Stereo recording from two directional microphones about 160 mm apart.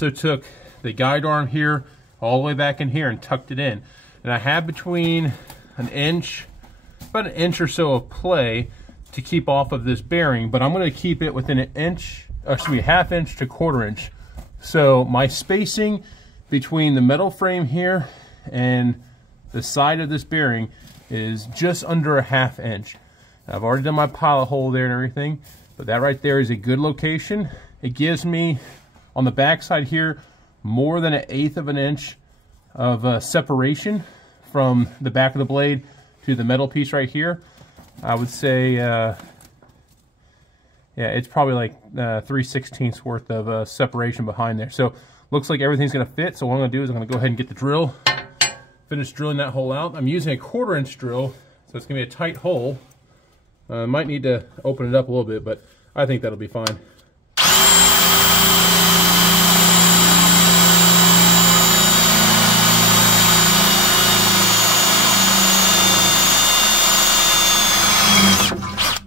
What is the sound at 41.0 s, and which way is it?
Speech, 20° left (ahead or behind).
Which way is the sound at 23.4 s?
20° left (ahead or behind).